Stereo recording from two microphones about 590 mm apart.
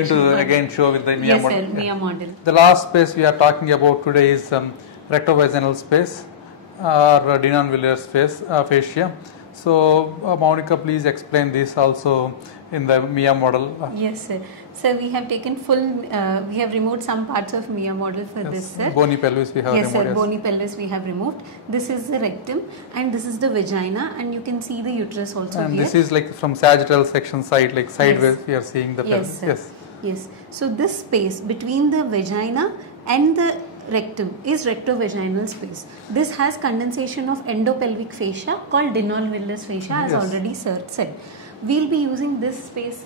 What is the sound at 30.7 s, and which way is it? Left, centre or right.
A woman's voice, right.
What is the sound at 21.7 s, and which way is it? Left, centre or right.
A woman's voice, right.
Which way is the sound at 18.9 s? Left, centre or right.
Left.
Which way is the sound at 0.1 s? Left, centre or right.
Left.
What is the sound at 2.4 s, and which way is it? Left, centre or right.
A man's voice, left.